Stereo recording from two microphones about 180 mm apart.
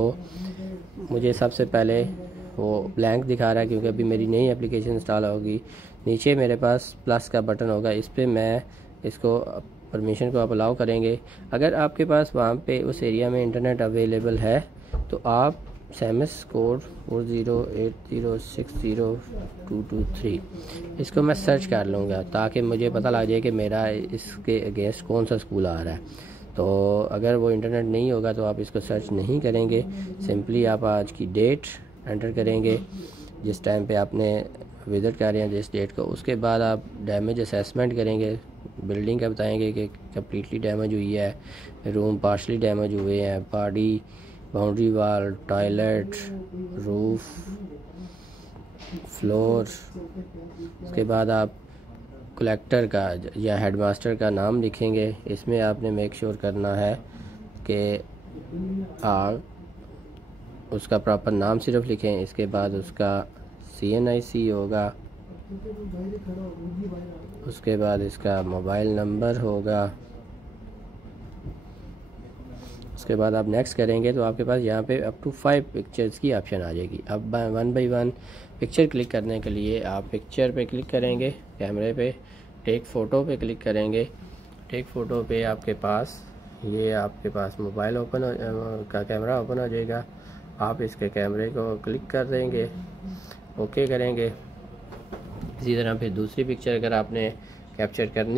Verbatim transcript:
तो मुझे सबसे पहले वो ब्लैंक दिखा रहा है क्योंकि अभी मेरी नई एप्लीकेशन इंस्टॉल होगी। नीचे मेरे पास प्लस का बटन होगा, इस पर मैं इसको परमिशन को आप अलाउ करेंगे। अगर आपके पास वहाँ पे उस एरिया में इंटरनेट अवेलेबल है तो आप SMS code four zero eight zero six zero two to three इसको मैं सर्च कर लूँगा ताकि मुझे पता लग जाए कि मेरा इसके अगेंस्ट कौन सा स्कूल आ रहा है। तो अगर वो इंटरनेट नहीं होगा तो आप इसको सर्च नहीं करेंगे, सिंपली आप आज की डेट एंटर करेंगे जिस टाइम पे आपने विज़िट कर रहे हैं जिस डेट को। उसके बाद आप डैमेज असेसमेंट करेंगे, बिल्डिंग का बताएंगे कि कम्प्लीटली डैमेज हुई है, रूम पार्शली डैमेज हुए हैं, body, boundary wall, toilet, roof, floor. उसके बाद आप कलेक्टर का या हेडमास्टर का नाम लिखेंगे। इसमें आपने मेक श्योर करना है कि आप उसका प्रॉपर नाम सिर्फ लिखें। इसके बाद उसका सी एन आई सी होगा, उसके बाद इसका मोबाइल नंबर होगा। उसके बाद आप नेक्स्ट करेंगे तो आपके पास यहाँ पे अप टू फाइव पिक्चर्स की ऑप्शन आ जाएगी। अब one by one picture click करने के लिए आप पिक्चर पे क्लिक करेंगे, कैमरे पे टेक फ़ोटो पे क्लिक करेंगे। टेक फ़ोटो पे आपके पास ये आपके पास मोबाइल ओपन का कैमरा ओपन हो जाएगा। आप इसके कैमरे को क्लिक कर देंगे, ओके करेंगे। इसी तरह फिर दूसरी पिक्चर अगर आपने कैप्चर करनी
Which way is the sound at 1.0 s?
10° right (ahead or behind).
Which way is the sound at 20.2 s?
10° right (ahead or behind).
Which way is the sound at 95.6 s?
Centre (ahead or behind).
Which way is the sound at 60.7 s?
10° right (ahead or behind).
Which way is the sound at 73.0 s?
15° right (ahead or behind).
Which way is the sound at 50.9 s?
15° right (ahead or behind).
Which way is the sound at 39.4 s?
Centre (ahead or behind).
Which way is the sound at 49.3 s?
15° right (ahead or behind).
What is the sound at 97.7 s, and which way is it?
Speech, 15° left (ahead or behind).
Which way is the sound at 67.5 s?
15° right (ahead or behind).